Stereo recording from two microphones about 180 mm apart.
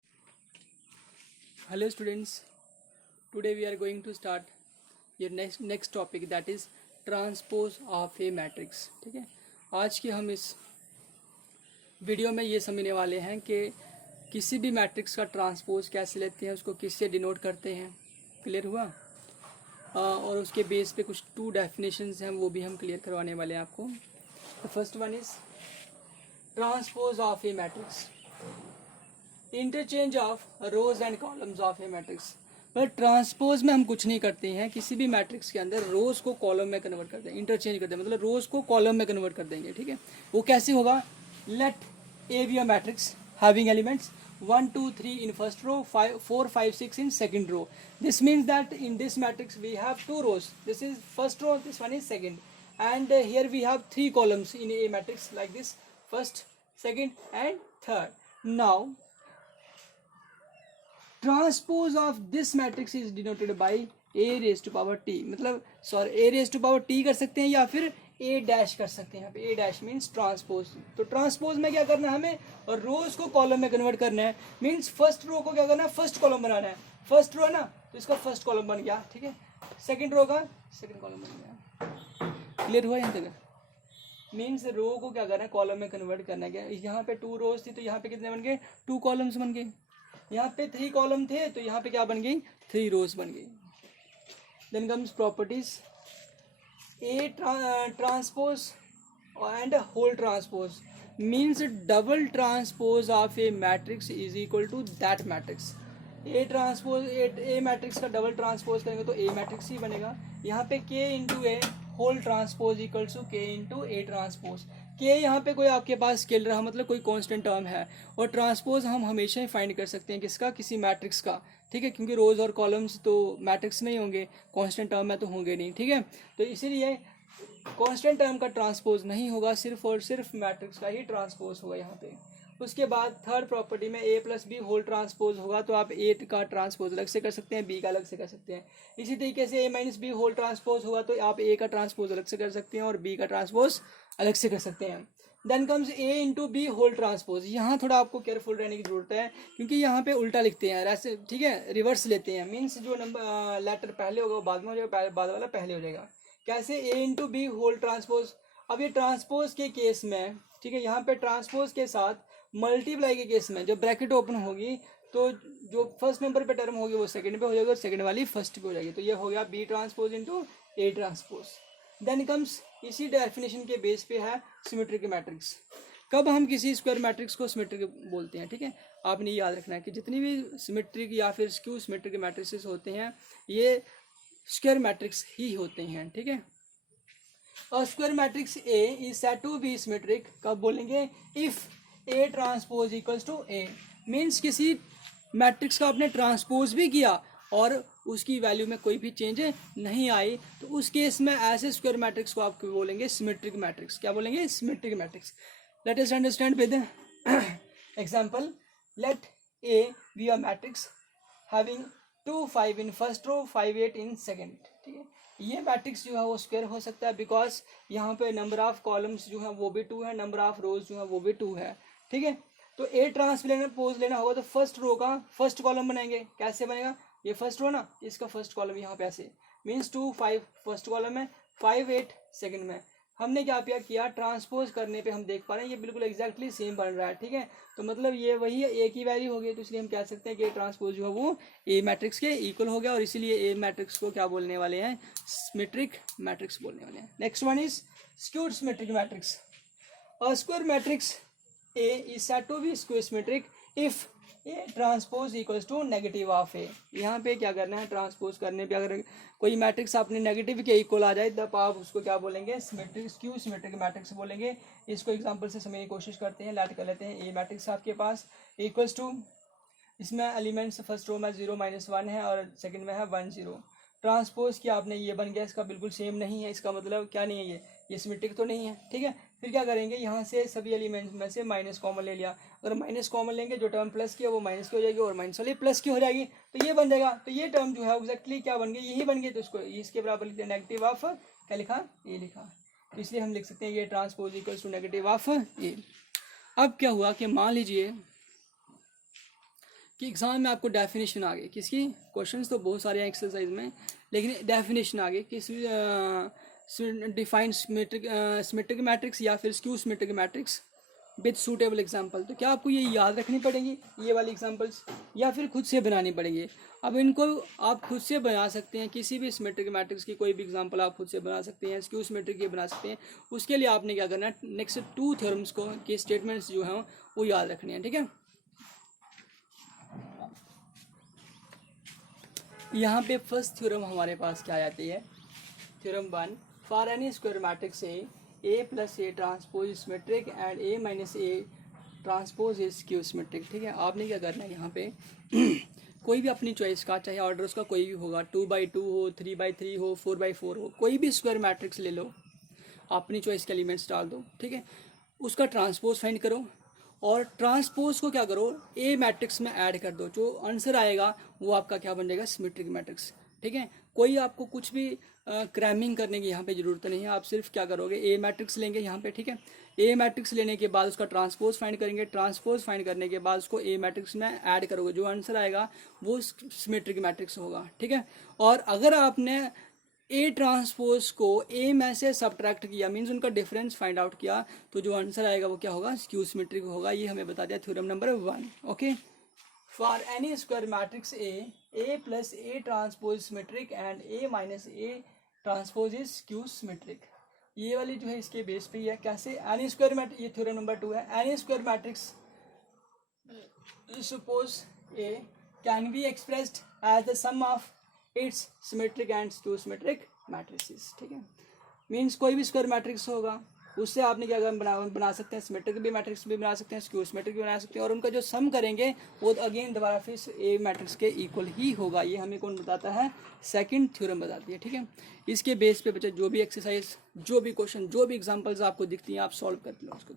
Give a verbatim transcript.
Hello students, today we are going to start your next next topic, that is transpose of A matrix. ठीक है, आज के हम इस वीडियो में ये समझने वाले हैं कि किसी भी मैट्रिक्स का ट्रांसपोज कैसे लेते हैं, उसको किससे डिनोट करते हैं। क्लियर हुआ? आ, और उसके बेस पे कुछ टू डेफिनेशंस हैं, वो भी हम क्लियर करवाने वाले हैं आपको। The first one is transpose of A matrix, interchange of rose and columns of A matrix. पर ट्रांसपोज में हम कुछ नहीं करते हैं, किसी भी मैट्रिक्स के अंदर रोज को कॉलम में कन्वर्ट करते हैं, इंटरचेंज करते हैं, मतलब रोज को कॉलम में कन्वर्ट कर देंगे। ठीक है, वो कैसे होगा? Late A be a matrix having elements one two three in first row, five, four, five, six in second row. This means that in this matrix we have two rows. This is first row, this one is second, and uh, here we have three columns in a matrix like this: first, second, and third. Now, transpose of this matrix is denoted by a raised to power t. मतलब sorry, a raised to power t कर सकते हैं या फिर a dash कर सकते हैं। यहाँ पे a डैश मीन्स ट्रांसपोज। तो ट्रांसपोज में क्या करना है हमें? और रोज को कॉलम में कन्वर्ट करना है। मीन्स फर्स्ट रो को क्या करना है? फर्स्ट कॉलम बनाना है। फर्स्ट रो है ना, तो इसका फर्स्ट कॉलम बन गया। ठीक है, सेकंड रो का सेकंड कॉलम बन गया। क्लियर हुआ यहाँ तक? मीन्स रो को क्या करना है? कॉलम में कन्वर्ट करना है। यहाँ पे टू रोज थी तो यहाँ पे कितने बन गए? टू कॉलम्स बन गए। यहाँ पे थ्री कॉलम थे तो यहाँ पे क्या बन गई? थ्री रोज बन गई। Then comes properties, A transpose and whole transpose means double transpose of A matrix is equal to that matrix. A transpose A matrix का डबल ट्रांसपोज करेंगे तो ए मैट्रिक्स ही बनेगा। यहाँ पे के into A whole transpose equals to के into A transpose. के यहाँ पे कोई आपके पास स्केलर रहा, मतलब कोई कांस्टेंट टर्म है, और ट्रांसपोज हम हमेशा ही फाइंड कर सकते हैं किसका? किसी मैट्रिक्स का। ठीक है, क्योंकि रोज और कॉलम्स तो मैट्रिक्स में ही होंगे, कांस्टेंट टर्म में तो होंगे नहीं। ठीक है, तो इसीलिए कांस्टेंट टर्म का ट्रांसपोज नहीं होगा, सिर्फ और सिर्फ मैट्रिक्स का ही ट्रांसपोज होगा यहाँ पे। उसके बाद थर्ड प्रॉपर्टी में ए प्लस बी होल ट्रांसपोज होगा, तो आप ए का ट्रांसपोज अलग से कर सकते हैं, बी का अलग से कर सकते हैं। इसी तरीके से ए माइनस बी होल ट्रांसपोज होगा तो आप ए का ट्रांसपोज अलग से कर सकते हैं और बी का ट्रांसपोज अलग से कर सकते हैं। देन कम्स ए इंटू बी होल ट्रांसपोज। यहाँ थोड़ा आपको केयरफुल रहने की जरूरत है, क्योंकि यहाँ पे उल्टा लिखते हैं ऐसे। ठीक है, रिवर्स लेते हैं, मीन्स जो नंबर लेटर पहले होगा वो बाद में हो जाएगा, बाद वाला पहले हो जाएगा। कैसे? ए इंटू बी होल ट्रांसपोज। अब ये ट्रांसपोज के केस में, ठीक है, यहाँ पे ट्रांसपोज के साथ मल्टीप्लाई के केस में जब ब्रैकेट ओपन होगी तो जो फर्स्ट नंबर पे टर्म होगी वो सेकंड पे हो जाएगी और सेकंड वाली फर्स्ट पे हो जाएगी। तो ये हो गया B transpose into A transpose. Then comes, इसी डेफिनेशन के बेस पे है सिमेट्रिक मैट्रिक्स। कब हम किसी स्क्वायर मैट्रिक्स को सिमेट्रिक बोलते हैं? ठीक है, आपने याद रखना है कि जितनी भी सिमेट्रिक या फिर स्क्यू सिमेट्रिक मैट्रिक्स होते हैं ये स्क्वायर मैट्रिक्स ही होते हैं। ठीक है, और square matrix A is said to be symmetric कब बोलेंगे? If A transpose equals to A. Means किसी मैट्रिक्स का आपने ट्रांसपोज भी किया और उसकी वैल्यू में कोई भी चेंज नहीं आई, तो उस केस में ऐसे स्क्वायर मैट्रिक्स को आप बोलेंगे सिमेट्रिक मैट्रिक्स। क्या बोलेंगे? Symmetric matrix. Let us understand with example. Late A be a matrix having to five in first row, five eight in second. ठीक है, ये मैट्रिक्स जो है वो स्क्वायर हो सकता है, बिकॉज यहाँ पे नंबर ऑफ कॉलम्स जो है वो भी टू है, नंबर ऑफ रोज जो है वो भी टू है। ठीक है, तो ए ट्रांसपोज लेना होगा तो फर्स्ट रो का फर्स्ट कॉलम बनाएंगे। कैसे बनेगा? ये फर्स्ट रो ना, इसका फर्स्ट कॉलम यहाँ पे ऐसे means to five first column में, फाइव एट सेकंड में। हमने क्या किया किया ट्रांसपोज करने पे हम देख पा रहे हैं ये बिल्कुल एग्जैक्टली सेम बन रहा है, ठीक है। तो मतलब ये वही है, ए की वैल्यू हो गई, तो इसलिए हम कह सकते हैं कि ट्रांसपोज जो है वो ए मैट्रिक्स के इक्वल हो गया, और इसीलिए ए मैट्रिक्स को क्या बोलने वाले हैं, सिमेट्रिक मैट्रिक्स बोलने वाले हैं। Next one is skewed symmetric matrix. A square matrix A is said to be square symmetric if A transpose equals to negative of ए। यहाँ पे क्या करना है, ट्रांसपोज करने पे अगर कोई मैट्रिक्स अपने नेगेटिव के इक्वल आ जाए तब आप उसको क्या बोलेंगे, सिमेट्रिक स्क्यू सिमेट्रिक मैट्रिक्स बोलेंगे। इसको एग्जांपल से समझने की कोशिश करते हैं। लेट कर लेते हैं ए मैट्रिक्स आपके पास इक्वल्स टू, इसमें एलिमेंट्स फर्स्ट रो में जीरो माइनस वन है और सेकंड में है वन जीरो। ट्रांसपोज किया आपने, ये बन गया, इसका बिल्कुल सेम नहीं है, इसका मतलब क्या नहीं है, ये ये सिमेट्रिक तो नहीं है, ठीक है। फिर क्या करेंगे, यहाँ से सभी एलिमेंट्स में से माइनस कॉमन ले लिया, अगर माइनस कॉमन लेंगे जो टर्म प्लस की है वो माइनस की हो जाएगी और माइनस वाली प्लस की हो जाएगी, तो ये बन जाएगा। तो ये टर्म जो है एक्जैक्टली क्या बन गई, यही बन गई, तो इसको इसके बराबर लिखते हैं नेगेटिव ऑफ क्या लिखा, ए लिखा, तो इसलिए हम लिख सकते हैं ये transpose equals to negative of ए। अब क्या हुआ कि मान लीजिए कि एग्जाम में आपको डेफिनेशन आ गई किसकी, क्वेश्चंस तो बहुत सारे हैं एक्सरसाइज में, लेकिन डेफिनेशन आ गई किस डिफाइंड सिमेट्रिक सिमेट्रिक मैट्रिक्स या फिर skew symmetric matrix with suitable example. तो क्या आपको ये याद रखनी पड़ेगी ये वाली एग्जांपल्स, या फिर खुद से बनानी पड़ेगी। अब इनको आप खुद से बना सकते हैं, किसी भी सिमेट्रिक मैट्रिक्स की कोई भी एग्जांपल आप खुद से बना सकते हैं, स्क्यू सिमेट्रिक की बना सकते हैं। उसके लिए आपने क्या करना है, नेक्स्ट टू थ्योरम्स को के स्टेटमेंट्स जो हैं वो याद रखने हैं, ठीक है। यहाँ पे फर्स्ट थ्योरम हमारे पास क्या आती है, theorem one, for N E square matrix A A plus A transpose symmetric and A minus A transpose is skew symmetric, ठीक है। आपने क्या करना है यहाँ पे कोई भी अपनी चॉइस का, चाहे ऑर्डर उसका कोई भी होगा, टू बाई टू हो, थ्री बाई थ्री हो, फोर बाई फोर हो, कोई भी स्क्वायर मैट्रिक्स ले लो, अपनी चॉइस के एलिमेंट्स डाल दो, ठीक है। उसका ट्रांसपोज फाइंड करो और ट्रांसपोज को क्या करो, ए मैट्रिक्स में ऐड कर दो, जो आंसर आएगा वो आपका क्या बन जाएगा, सिमेट्रिक मैट्रिक्स, ठीक है। कोई आपको कुछ भी क्रैमिंग करने की यहाँ पे ज़रूरत नहीं है, आप सिर्फ क्या करोगे, ए मैट्रिक्स लेंगे यहाँ पे, ठीक है। ए मैट्रिक्स लेने के बाद उसका ट्रांसपोज फाइंड करेंगे, ट्रांसपोज फाइंड करने के बाद उसको ए मैट्रिक्स में ऐड करोगे, जो आंसर आएगा वो सिमेट्रिक मैट्रिक्स होगा, ठीक है। और अगर आपने ए ट्रांसपोज को ए में से सब्ट्रैक्ट किया, मीन्स उनका डिफरेंस फाइंड आउट किया, तो जो आंसर आएगा वो क्या होगा, स्क्यू सिमेट्रिक होगा। ये हमें बता दिया theorem number one, okay. For N E square matrix A A plus A transpose symmetric and A minus A transpose is skew symmetric. ये वाली जो है इसके बेस पे है, कैसे, एनी स्क्वायर मैट्रिक्स, ये थ्योरम नंबर टू है, N E square matrix suppose A can be expressed as the some of its symmetric and skew symmetric matrices, ठीक है। मीन्स कोई भी स्क्वायर मैट्रिक्स होगा उससे आपने क्या बना बना सकते हैं, सिमेट्रिक भी मैट्रिक्स भी बना सकते हैं, स्क्यू सिमेट्रिक भी बना सकते हैं, और उनका जो सम करेंगे वो अगेन दोबारा फिर ए मैट्रिक्स के इक्वल ही होगा। ये हमें कौन बताता है, सेकंड थ्योरम बताती है, ठीक है। इसके बेस पे बच्चे जो भी एक्सरसाइज, जो भी क्वेश्चन, जो भी एग्जांपल्स आपको दिखती हैं आप सॉल्व करते हो उसको।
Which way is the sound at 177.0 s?
40° right (ahead or behind).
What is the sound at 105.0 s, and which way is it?
Speech, 35° right (ahead or behind).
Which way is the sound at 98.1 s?
40° right (ahead or behind).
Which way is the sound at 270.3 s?
20° right (ahead or behind).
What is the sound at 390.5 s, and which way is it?
Speech, 25° right (ahead or behind).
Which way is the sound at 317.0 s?
45° right (ahead or behind).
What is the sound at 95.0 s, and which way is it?
Speech, 25° right (ahead or behind).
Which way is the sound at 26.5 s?
20° right (ahead or behind).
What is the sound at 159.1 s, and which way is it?
Speech, 25° right (ahead or behind).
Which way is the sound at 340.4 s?
35° right (ahead or behind).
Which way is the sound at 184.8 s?
35° right (ahead or behind).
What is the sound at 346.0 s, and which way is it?
Speech, 40° right (ahead or behind).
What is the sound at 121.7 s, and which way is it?
Speech, 25° right (ahead or behind).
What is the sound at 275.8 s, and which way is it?
A woman's voice, 20° right (ahead or behind).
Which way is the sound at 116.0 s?
25° right (ahead or behind).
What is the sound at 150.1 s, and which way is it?
Speech, 30° right (ahead or behind).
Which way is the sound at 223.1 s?
40° right (ahead or behind).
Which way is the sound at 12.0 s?
40° right (ahead or behind).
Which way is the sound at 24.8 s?
40° right (ahead or behind).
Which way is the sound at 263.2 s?
20° right (ahead or behind).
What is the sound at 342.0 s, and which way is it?
Speech, 25° right (ahead or behind).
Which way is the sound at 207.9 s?
20° right (ahead or behind).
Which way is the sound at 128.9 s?
25° right (ahead or behind).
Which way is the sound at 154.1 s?
25° right (ahead or behind).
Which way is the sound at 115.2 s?
40° right (ahead or behind).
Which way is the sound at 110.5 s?
20° right (ahead or behind).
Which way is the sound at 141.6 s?
30° right (ahead or behind).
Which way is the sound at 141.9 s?
50° right (ahead or behind).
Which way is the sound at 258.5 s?
45° right (ahead or behind).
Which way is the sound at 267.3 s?
20° right (ahead or behind).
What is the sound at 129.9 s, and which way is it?
Speech, 45° right (ahead or behind).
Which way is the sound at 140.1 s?
40° right (ahead or behind).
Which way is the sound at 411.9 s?
20° right (ahead or behind).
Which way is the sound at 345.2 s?
45° right (ahead or behind).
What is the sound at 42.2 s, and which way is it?
Speech, 25° right (ahead or behind).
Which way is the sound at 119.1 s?
30° right (ahead or behind).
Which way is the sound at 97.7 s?
25° right (ahead or behind).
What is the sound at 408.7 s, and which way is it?
Speech, 20° right (ahead or behind).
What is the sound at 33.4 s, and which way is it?
Speech, 30° right (ahead or behind).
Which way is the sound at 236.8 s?
40° right (ahead or behind).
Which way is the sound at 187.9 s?
25° right (ahead or behind).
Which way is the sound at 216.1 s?
25° right (ahead or behind).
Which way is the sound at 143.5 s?
35° right (ahead or behind).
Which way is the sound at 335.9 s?
25° right (ahead or behind).